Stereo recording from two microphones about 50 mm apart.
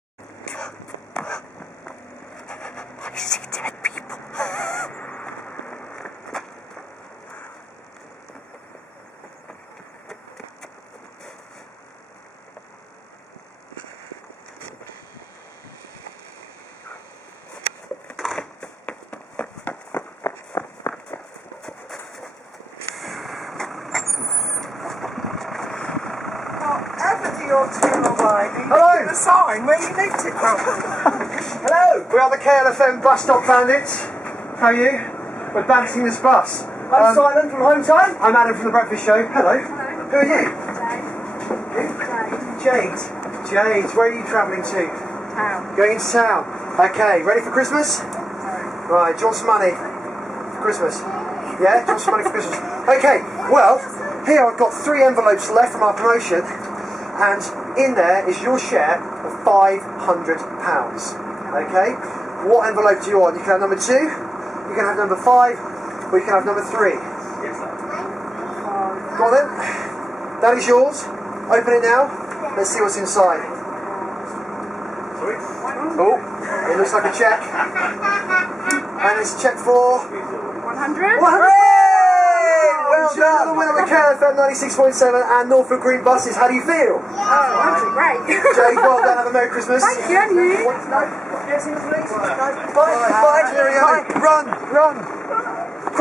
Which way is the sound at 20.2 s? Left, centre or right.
Left.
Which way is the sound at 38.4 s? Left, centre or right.
Centre.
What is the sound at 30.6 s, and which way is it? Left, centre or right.
Speech, centre.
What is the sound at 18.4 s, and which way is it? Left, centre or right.
Crushing, centre.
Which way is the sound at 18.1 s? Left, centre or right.
Centre.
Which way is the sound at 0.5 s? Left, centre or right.
Centre.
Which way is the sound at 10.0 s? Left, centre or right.
Centre.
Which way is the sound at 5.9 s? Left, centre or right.
Centre.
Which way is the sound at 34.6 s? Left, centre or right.
Left.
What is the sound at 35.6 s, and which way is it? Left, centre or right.
A man's voice, centre.